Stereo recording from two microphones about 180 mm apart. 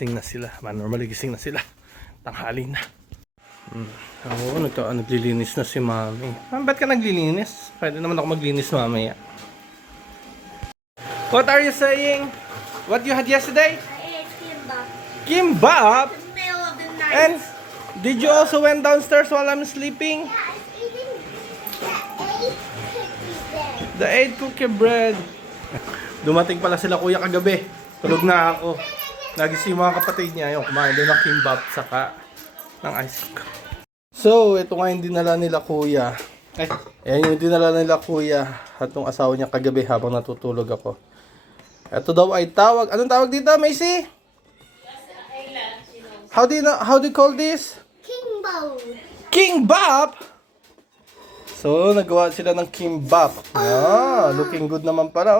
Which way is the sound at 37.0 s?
10° left (ahead or behind).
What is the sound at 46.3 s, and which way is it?
Speech, 15° left (ahead or behind).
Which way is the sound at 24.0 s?
5° left (ahead or behind).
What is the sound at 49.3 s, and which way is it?
Speech, 10° left (ahead or behind).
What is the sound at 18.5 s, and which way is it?
Speech, 10° left (ahead or behind).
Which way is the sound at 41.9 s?
5° left (ahead or behind).